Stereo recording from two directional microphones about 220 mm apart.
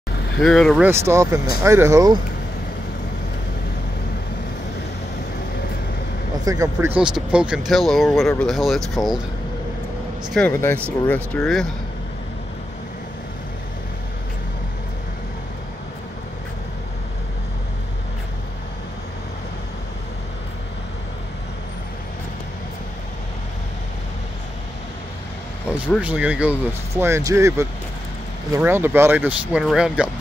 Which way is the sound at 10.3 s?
10° left (ahead or behind).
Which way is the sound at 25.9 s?
5° right (ahead or behind).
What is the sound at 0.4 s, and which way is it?
Speech, centre (ahead or behind).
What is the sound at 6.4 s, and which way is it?
Speech, 15° right (ahead or behind).